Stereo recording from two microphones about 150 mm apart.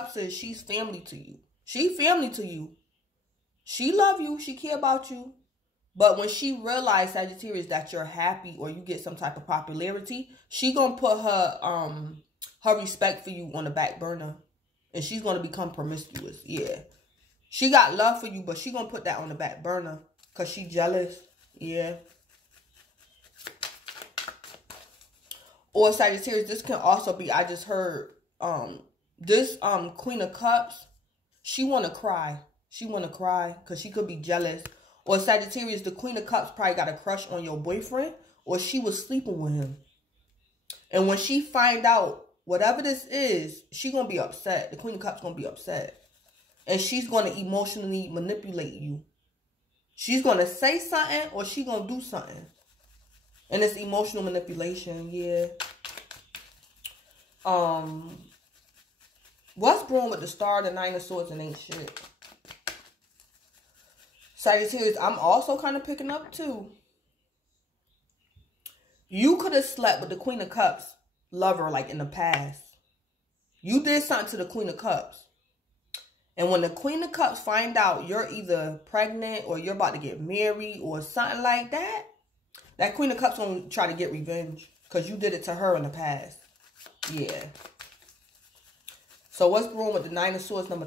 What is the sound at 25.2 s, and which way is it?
Speech, 25° right (ahead or behind).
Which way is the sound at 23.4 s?
35° left (ahead or behind).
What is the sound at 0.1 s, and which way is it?
Speech, 25° right (ahead or behind).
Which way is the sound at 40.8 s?
30° right (ahead or behind).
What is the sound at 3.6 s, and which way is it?
Speech, 25° right (ahead or behind).